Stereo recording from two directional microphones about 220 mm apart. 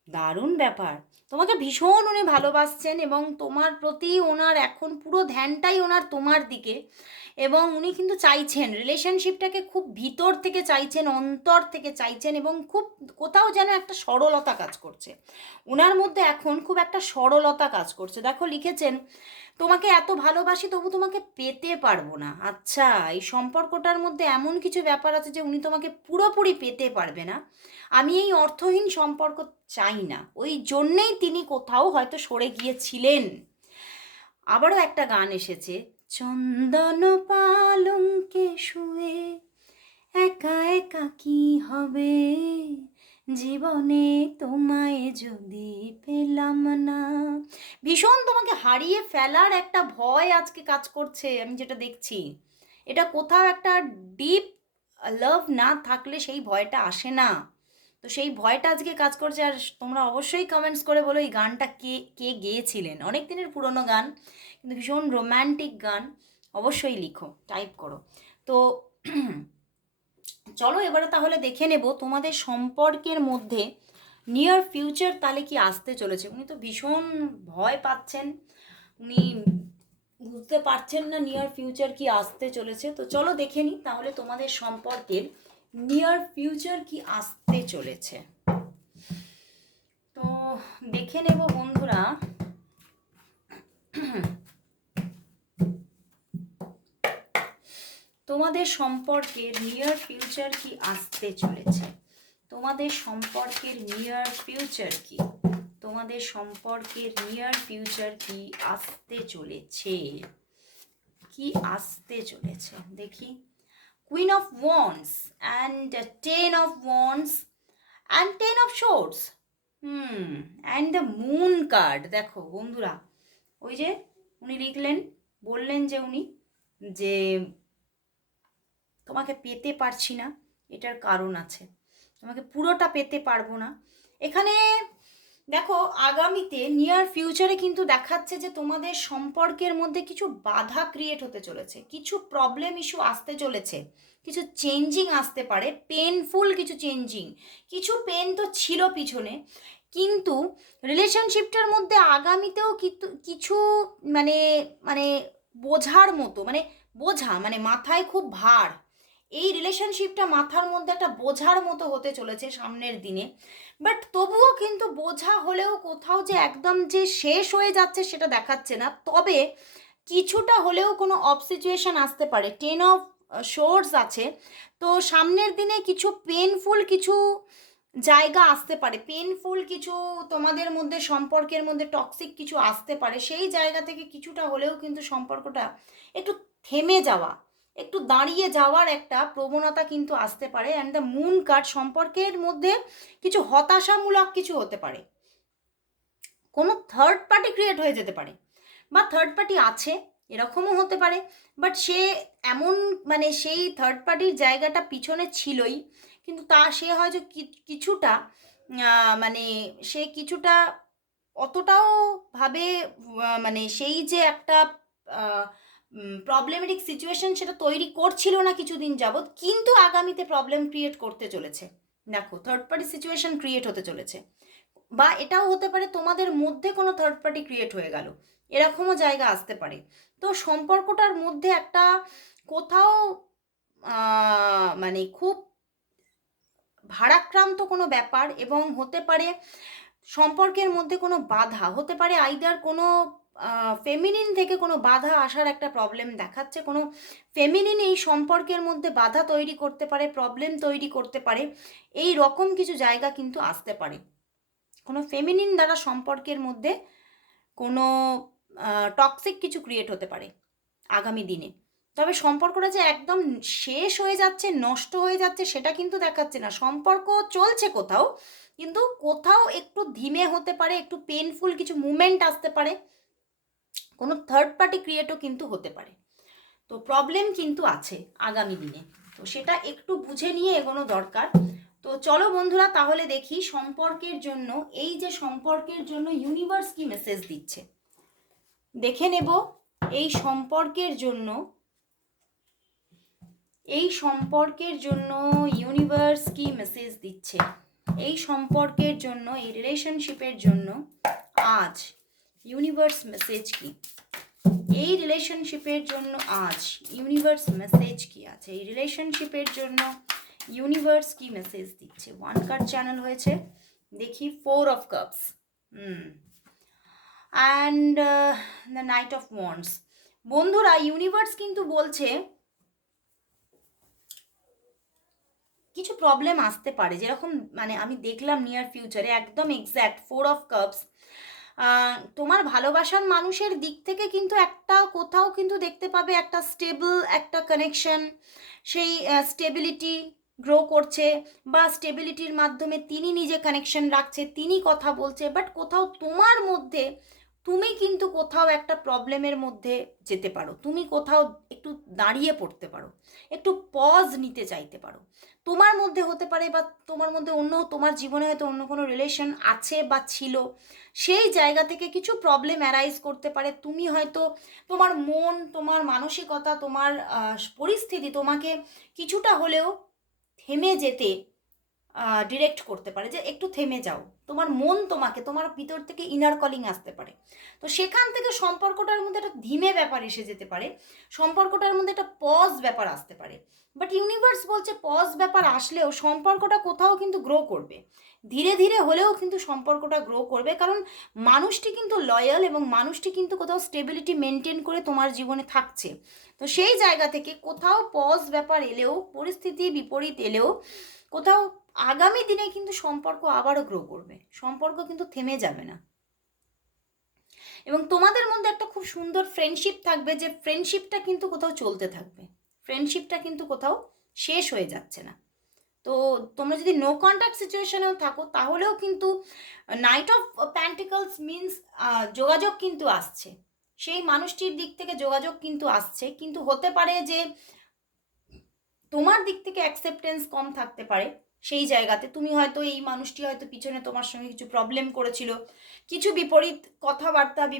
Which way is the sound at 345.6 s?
45° right (ahead or behind).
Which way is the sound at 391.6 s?
40° right (ahead or behind).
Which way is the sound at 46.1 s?
45° right (ahead or behind).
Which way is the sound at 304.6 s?
50° right (ahead or behind).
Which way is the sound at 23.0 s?
40° right (ahead or behind).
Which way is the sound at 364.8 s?
30° right (ahead or behind).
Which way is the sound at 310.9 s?
50° right (ahead or behind).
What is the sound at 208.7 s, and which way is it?
A woman's voice, 45° right (ahead or behind).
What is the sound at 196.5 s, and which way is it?
A woman's voice, 45° right (ahead or behind).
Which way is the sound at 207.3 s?
45° right (ahead or behind).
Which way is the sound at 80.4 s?
30° right (ahead or behind).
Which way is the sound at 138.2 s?
35° right (ahead or behind).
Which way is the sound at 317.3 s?
50° right (ahead or behind).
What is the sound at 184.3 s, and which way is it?
Speech, 35° right (ahead or behind).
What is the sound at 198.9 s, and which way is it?
A woman's voice, 45° right (ahead or behind).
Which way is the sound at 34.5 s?
40° right (ahead or behind).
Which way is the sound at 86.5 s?
40° right (ahead or behind).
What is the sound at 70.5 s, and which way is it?
Speech, 35° right (ahead or behind).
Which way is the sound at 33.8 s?
40° right (ahead or behind).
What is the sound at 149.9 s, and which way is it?
Speech, 45° right (ahead or behind).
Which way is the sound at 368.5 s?
35° right (ahead or behind).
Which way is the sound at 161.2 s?
35° right (ahead or behind).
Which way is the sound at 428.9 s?
35° right (ahead or behind).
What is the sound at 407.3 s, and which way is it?
Speech, 45° right (ahead or behind).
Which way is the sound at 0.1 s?
35° right (ahead or behind).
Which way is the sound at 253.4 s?
40° right (ahead or behind).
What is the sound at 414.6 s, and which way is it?
A woman's voice, 35° right (ahead or behind).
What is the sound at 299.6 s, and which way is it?
Speech, 50° right (ahead or behind).